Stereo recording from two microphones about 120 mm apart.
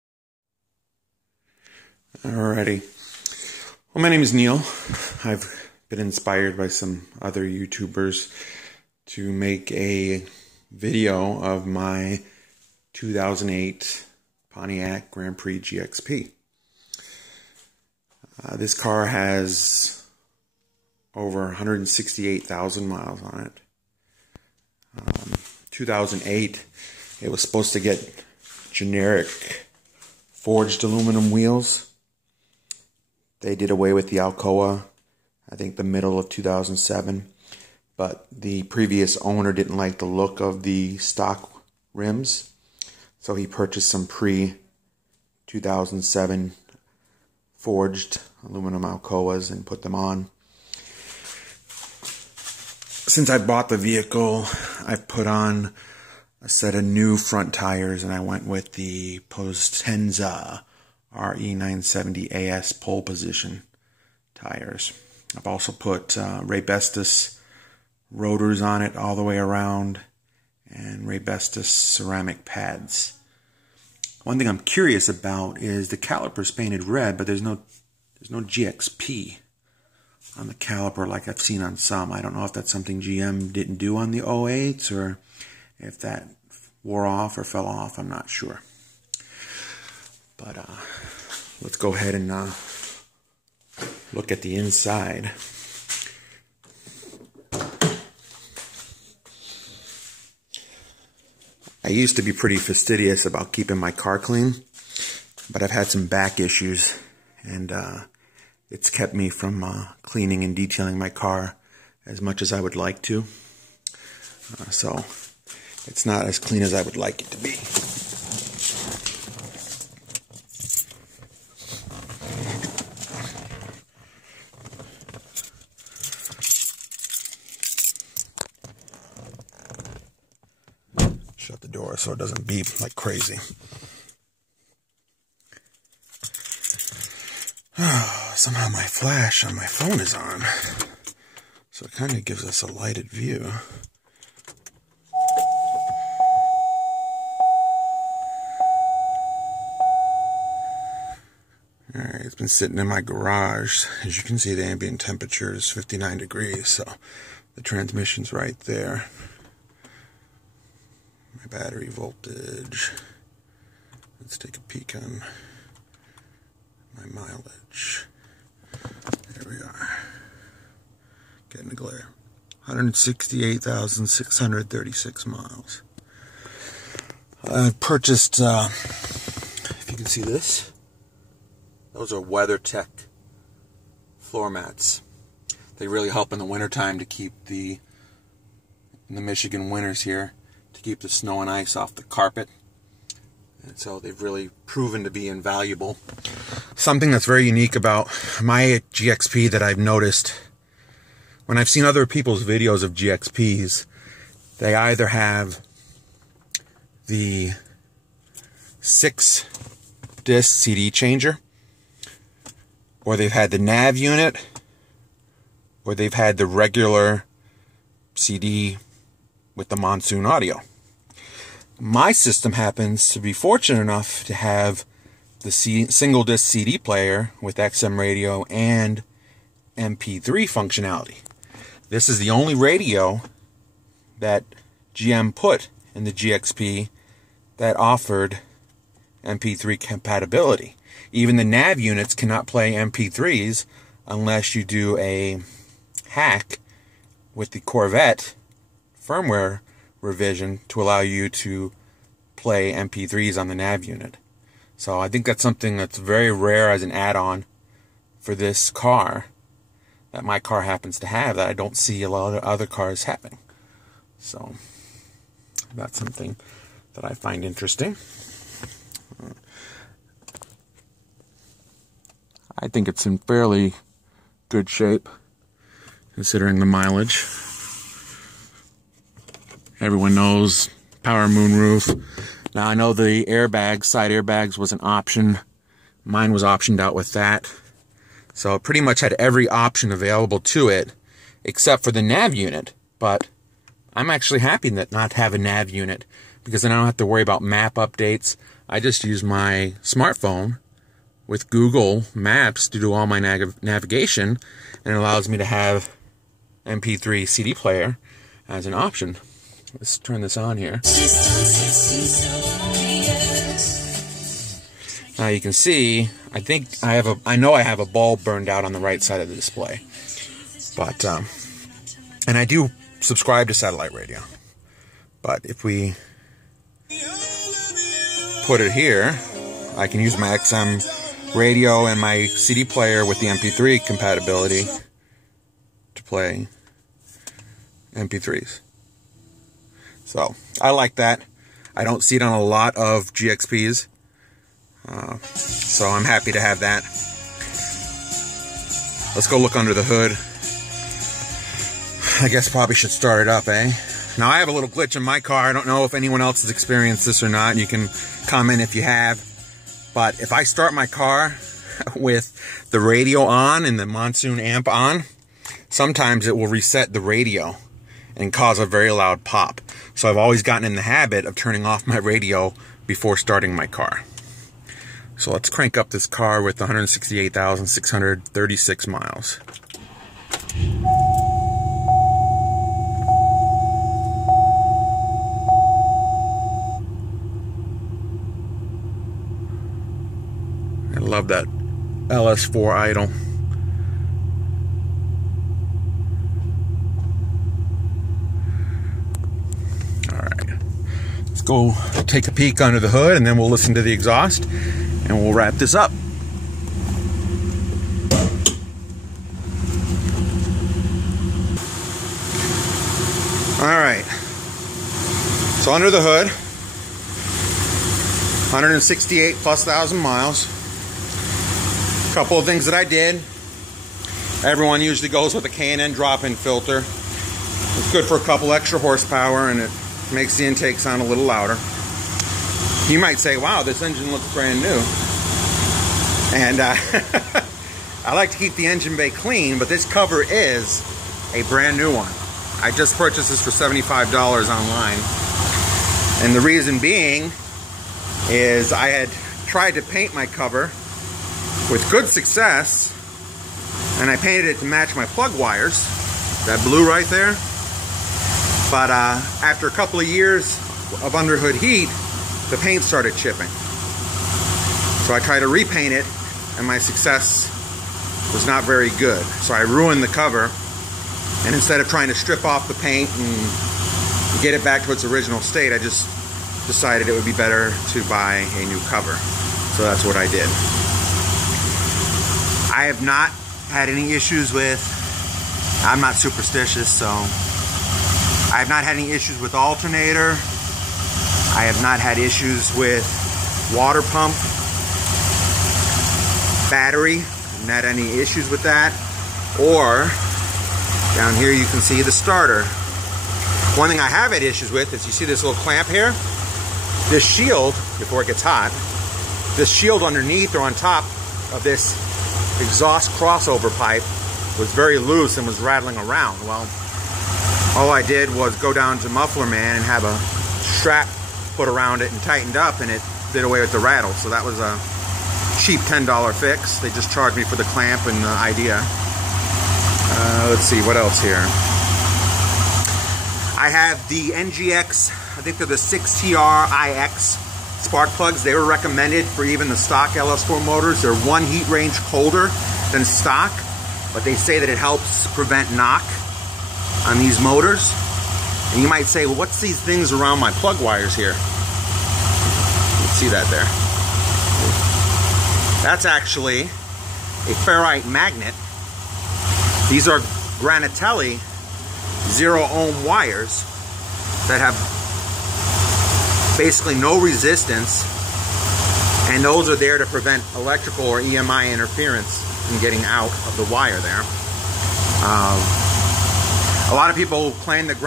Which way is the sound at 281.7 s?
30° right (ahead or behind).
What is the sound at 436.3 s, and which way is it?
Speech, 10° right (ahead or behind).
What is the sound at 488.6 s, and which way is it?
Speech, 5° right (ahead or behind).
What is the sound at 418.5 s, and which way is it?
Speech, 10° right (ahead or behind).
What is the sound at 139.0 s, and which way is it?
Speech, 10° right (ahead or behind).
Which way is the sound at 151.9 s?
10° right (ahead or behind).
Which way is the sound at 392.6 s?
5° left (ahead or behind).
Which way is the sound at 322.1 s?
20° right (ahead or behind).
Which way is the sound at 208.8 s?
15° right (ahead or behind).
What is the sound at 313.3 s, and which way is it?
Music, centre (ahead or behind).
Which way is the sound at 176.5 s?
10° right (ahead or behind).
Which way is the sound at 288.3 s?
Centre (ahead or behind).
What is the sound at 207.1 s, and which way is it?
Speech, 25° right (ahead or behind).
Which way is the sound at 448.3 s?
5° right (ahead or behind).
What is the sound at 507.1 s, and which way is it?
Speech, 15° right (ahead or behind).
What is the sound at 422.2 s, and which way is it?
Speech, 20° right (ahead or behind).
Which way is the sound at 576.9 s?
25° right (ahead or behind).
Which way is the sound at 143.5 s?
15° right (ahead or behind).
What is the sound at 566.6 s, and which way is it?
Speech, 10° right (ahead or behind).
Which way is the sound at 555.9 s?
5° right (ahead or behind).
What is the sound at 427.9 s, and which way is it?
Speech, 5° left (ahead or behind).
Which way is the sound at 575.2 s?
5° right (ahead or behind).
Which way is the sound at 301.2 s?
5° left (ahead or behind).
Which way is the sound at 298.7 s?
5° left (ahead or behind).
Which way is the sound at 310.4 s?
10° left (ahead or behind).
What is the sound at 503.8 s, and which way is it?
Speech, 10° right (ahead or behind).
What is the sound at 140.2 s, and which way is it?
Speech, 20° right (ahead or behind).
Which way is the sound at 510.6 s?
10° right (ahead or behind).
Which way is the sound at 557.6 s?
10° right (ahead or behind).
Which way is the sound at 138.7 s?
25° right (ahead or behind).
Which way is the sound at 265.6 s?
Centre (ahead or behind).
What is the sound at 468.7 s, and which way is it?
Speech, 5° right (ahead or behind).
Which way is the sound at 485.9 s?
5° right (ahead or behind).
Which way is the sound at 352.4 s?
30° right (ahead or behind).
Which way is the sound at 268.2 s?
25° right (ahead or behind).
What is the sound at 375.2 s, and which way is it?
Speech, 15° right (ahead or behind).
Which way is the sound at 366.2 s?
15° right (ahead or behind).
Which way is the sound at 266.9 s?
15° left (ahead or behind).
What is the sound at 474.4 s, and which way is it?
Speech, centre (ahead or behind).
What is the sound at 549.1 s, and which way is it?
Speech, 20° right (ahead or behind).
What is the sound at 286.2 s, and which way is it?
Speech, centre (ahead or behind).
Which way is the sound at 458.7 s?
Centre (ahead or behind).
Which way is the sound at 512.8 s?
20° right (ahead or behind).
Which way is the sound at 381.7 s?
15° left (ahead or behind).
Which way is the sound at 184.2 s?
10° right (ahead or behind).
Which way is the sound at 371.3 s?
15° right (ahead or behind).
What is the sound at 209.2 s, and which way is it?
Speech, centre (ahead or behind).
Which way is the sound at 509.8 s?
20° right (ahead or behind).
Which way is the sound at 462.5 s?
10° right (ahead or behind).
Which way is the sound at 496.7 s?
5° right (ahead or behind).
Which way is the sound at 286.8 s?
15° right (ahead or behind).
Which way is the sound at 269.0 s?
5° right (ahead or behind).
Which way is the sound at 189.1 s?
10° left (ahead or behind).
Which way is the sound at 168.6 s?
5° right (ahead or behind).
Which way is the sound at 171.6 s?
5° left (ahead or behind).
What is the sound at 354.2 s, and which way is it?
Speech, 15° right (ahead or behind).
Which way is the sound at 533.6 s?
15° right (ahead or behind).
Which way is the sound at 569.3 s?
10° right (ahead or behind).